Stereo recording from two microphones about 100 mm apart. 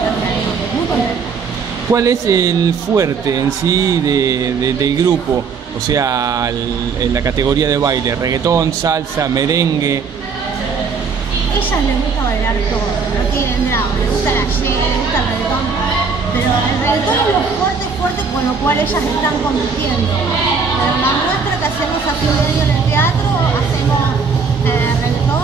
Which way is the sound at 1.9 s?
35° right (ahead or behind).